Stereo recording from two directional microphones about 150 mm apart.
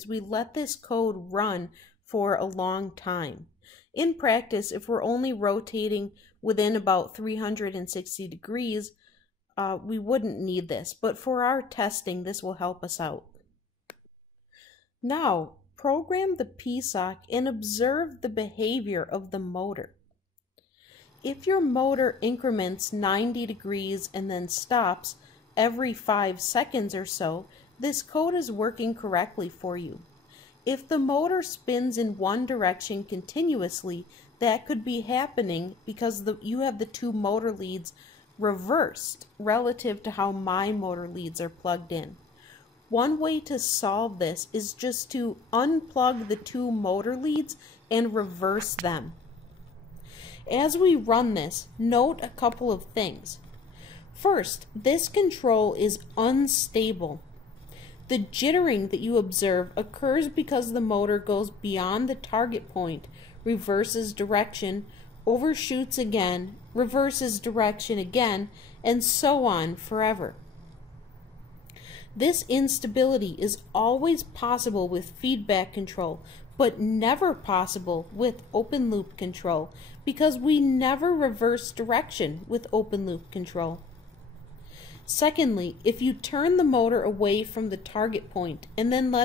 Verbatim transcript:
we let this code run for a long time. In practice, if we're only rotating within about three hundred sixty degrees, uh, we wouldn't need this, but for our testing, this will help us out. Now, program the P SOC and observe the behavior of the motor. If your motor increments ninety degrees and then stops every five seconds or so, this code is working correctly for you. If the motor spins in one direction continuously, that could be happening because the, you have the two motor leads reversed relative to how my motor leads are plugged in. One way to solve this is just to unplug the two motor leads and reverse them. As we run this, note a couple of things. First, this control is unstable. The jittering that you observe occurs because the motor goes beyond the target point, reverses direction, overshoots again, reverses direction again, and so on forever. This instability is always possible with feedback control, but never possible with open loop control, because we never reverse direction with open loop control. Secondly, if you turn the motor away from the target point and then let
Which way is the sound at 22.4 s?
30° left (ahead or behind).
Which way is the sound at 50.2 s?
30° left (ahead or behind).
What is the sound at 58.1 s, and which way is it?
A woman's voice, 30° left (ahead or behind).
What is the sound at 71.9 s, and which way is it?
A woman's voice, 30° left (ahead or behind).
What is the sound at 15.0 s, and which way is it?
Speech, 25° left (ahead or behind).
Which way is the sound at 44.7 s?
25° left (ahead or behind).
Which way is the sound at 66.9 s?
25° left (ahead or behind).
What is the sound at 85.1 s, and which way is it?
A woman's voice, 25° left (ahead or behind).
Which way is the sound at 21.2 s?
25° left (ahead or behind).